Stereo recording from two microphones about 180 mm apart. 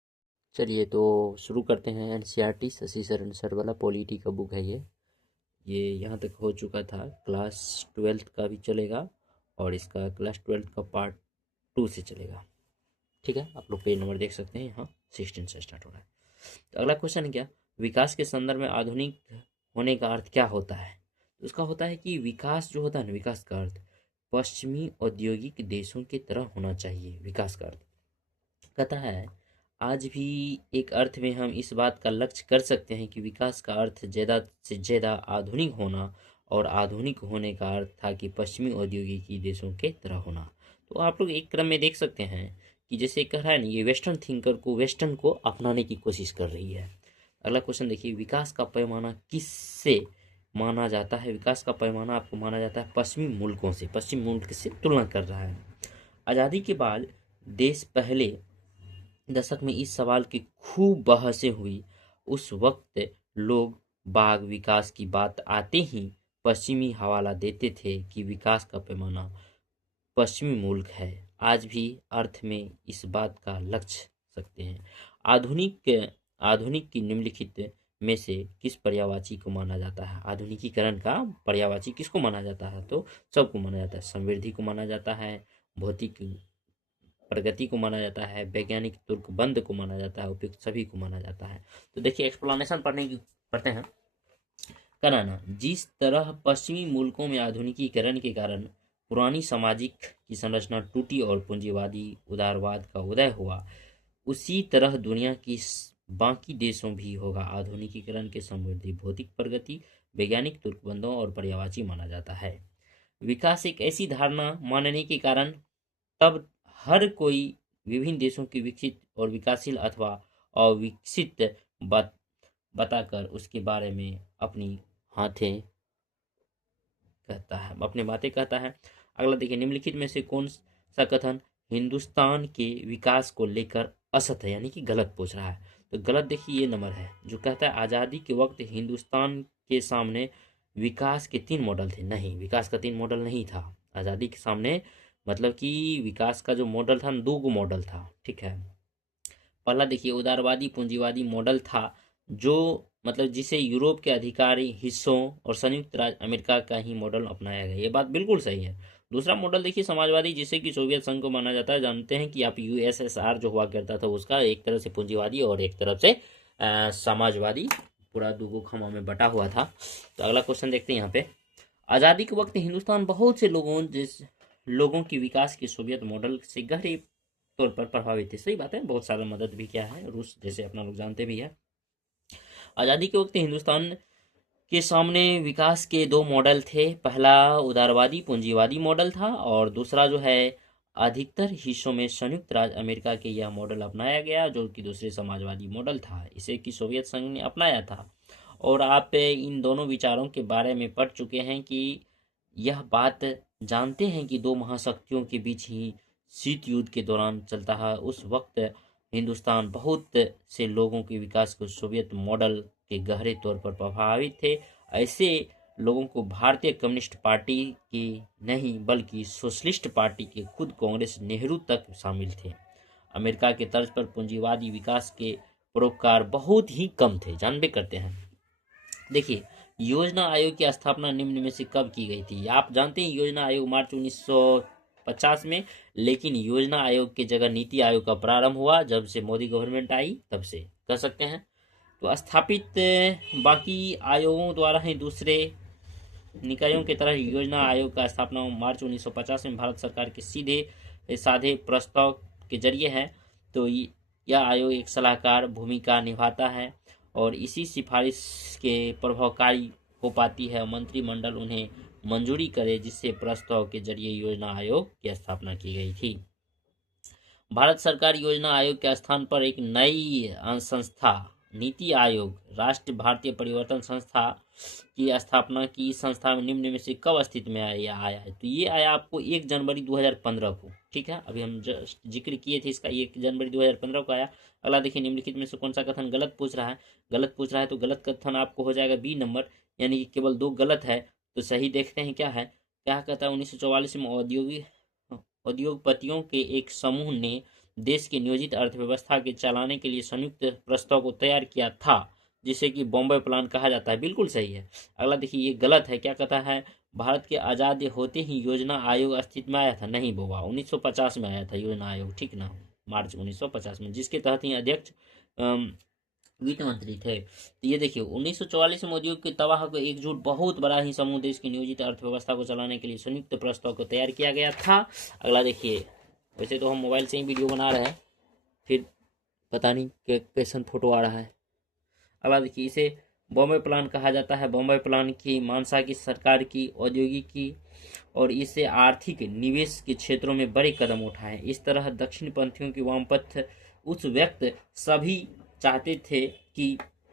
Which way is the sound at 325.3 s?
35° right (ahead or behind).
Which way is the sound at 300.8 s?
35° right (ahead or behind).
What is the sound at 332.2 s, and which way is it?
Speech, 60° right (ahead or behind).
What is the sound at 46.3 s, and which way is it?
Speech, 35° right (ahead or behind).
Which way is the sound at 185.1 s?
35° right (ahead or behind).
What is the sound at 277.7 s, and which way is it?
Speech, 35° right (ahead or behind).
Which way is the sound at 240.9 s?
30° right (ahead or behind).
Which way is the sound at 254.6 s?
35° right (ahead or behind).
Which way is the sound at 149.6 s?
40° right (ahead or behind).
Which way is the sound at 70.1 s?
40° right (ahead or behind).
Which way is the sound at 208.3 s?
35° right (ahead or behind).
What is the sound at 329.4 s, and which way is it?
Speech, 40° right (ahead or behind).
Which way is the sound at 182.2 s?
35° right (ahead or behind).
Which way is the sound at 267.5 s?
35° right (ahead or behind).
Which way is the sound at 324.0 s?
45° right (ahead or behind).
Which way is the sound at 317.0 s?
35° right (ahead or behind).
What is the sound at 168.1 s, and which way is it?
Speech, 90° right.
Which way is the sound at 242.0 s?
40° right (ahead or behind).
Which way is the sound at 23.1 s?
45° right (ahead or behind).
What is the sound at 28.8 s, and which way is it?
Speech, 40° right (ahead or behind).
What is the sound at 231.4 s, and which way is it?
A man's voice, 35° right (ahead or behind).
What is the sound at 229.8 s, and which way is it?
Speech, 40° right (ahead or behind).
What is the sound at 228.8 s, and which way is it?
Cat, 35° right (ahead or behind).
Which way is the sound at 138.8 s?
45° right (ahead or behind).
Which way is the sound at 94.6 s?
40° right (ahead or behind).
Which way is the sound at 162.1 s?
40° right (ahead or behind).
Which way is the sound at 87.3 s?
40° right (ahead or behind).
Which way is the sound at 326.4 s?
45° right (ahead or behind).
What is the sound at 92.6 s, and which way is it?
Speech, 20° right (ahead or behind).